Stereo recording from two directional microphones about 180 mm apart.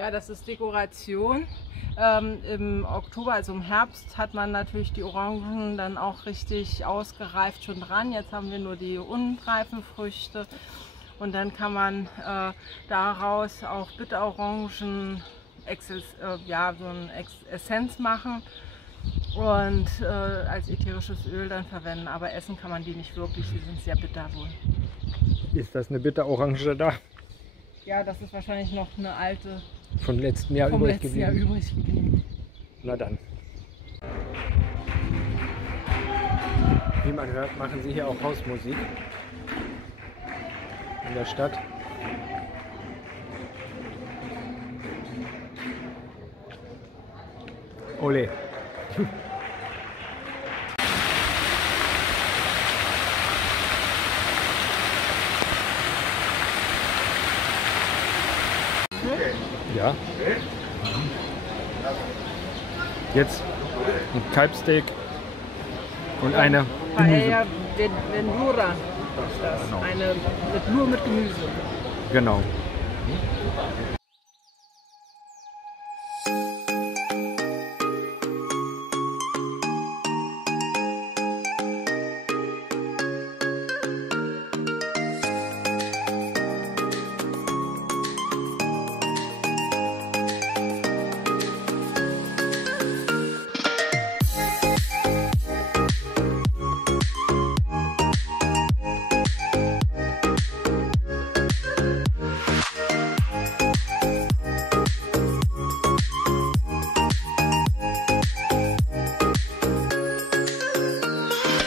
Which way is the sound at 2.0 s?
25° left (ahead or behind).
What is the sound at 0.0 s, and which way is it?
Speech, 25° left (ahead or behind).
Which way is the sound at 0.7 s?
50° left (ahead or behind).